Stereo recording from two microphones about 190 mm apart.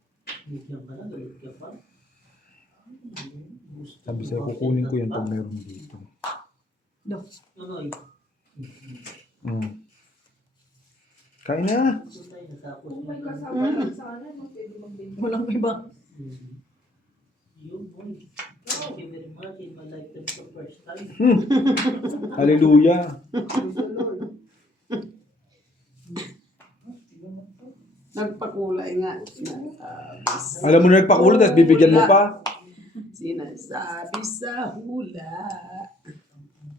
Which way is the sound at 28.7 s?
20° right (ahead or behind).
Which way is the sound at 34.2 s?
20° right (ahead or behind).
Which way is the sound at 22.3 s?
45° left (ahead or behind).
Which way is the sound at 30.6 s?
45° left (ahead or behind).